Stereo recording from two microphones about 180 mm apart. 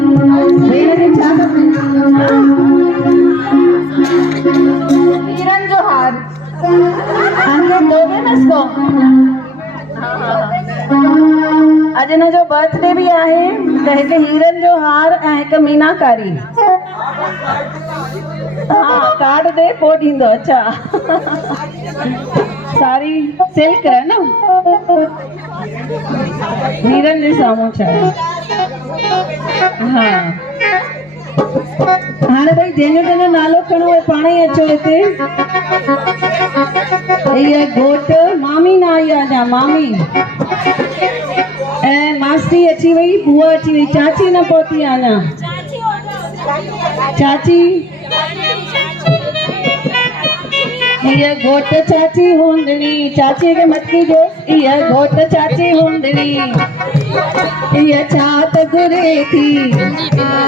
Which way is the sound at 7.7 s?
25° left (ahead or behind).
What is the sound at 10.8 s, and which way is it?
Music, 20° left (ahead or behind).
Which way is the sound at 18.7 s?
25° left (ahead or behind).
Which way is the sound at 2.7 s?
35° left (ahead or behind).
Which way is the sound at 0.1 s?
35° left (ahead or behind).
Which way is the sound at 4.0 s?
60° left (ahead or behind).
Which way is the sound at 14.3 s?
15° left (ahead or behind).